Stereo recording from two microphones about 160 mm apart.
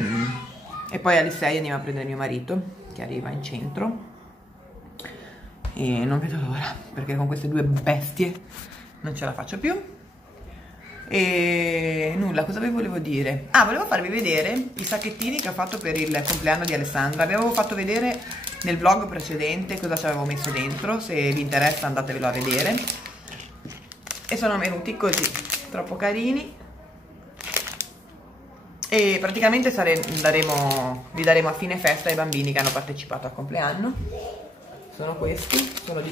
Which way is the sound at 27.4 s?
15° right (ahead or behind).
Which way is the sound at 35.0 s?
30° left (ahead or behind).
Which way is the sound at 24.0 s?
5° right (ahead or behind).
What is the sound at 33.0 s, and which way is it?
Speech, 10° left (ahead or behind).